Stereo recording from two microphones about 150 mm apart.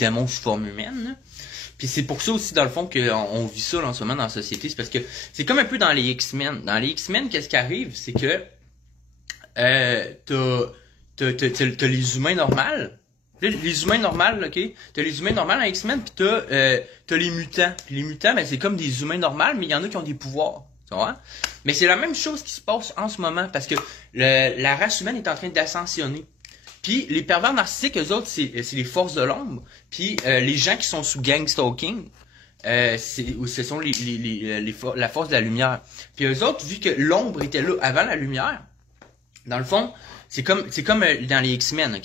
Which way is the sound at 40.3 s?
25° right (ahead or behind).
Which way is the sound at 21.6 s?
25° right (ahead or behind).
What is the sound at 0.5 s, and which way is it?
Speech, 20° right (ahead or behind).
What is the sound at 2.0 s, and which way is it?
Speech, 30° right (ahead or behind).